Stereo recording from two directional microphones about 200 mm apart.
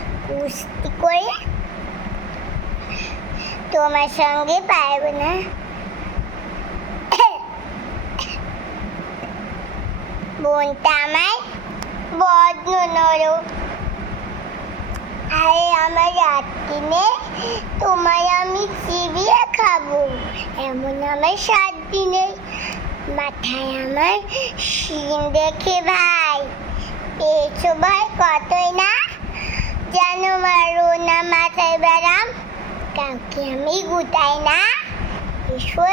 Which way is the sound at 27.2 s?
35° right (ahead or behind).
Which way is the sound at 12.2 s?
35° right (ahead or behind).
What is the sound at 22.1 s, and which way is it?
Child singing, 40° right (ahead or behind).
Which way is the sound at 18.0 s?
35° right (ahead or behind).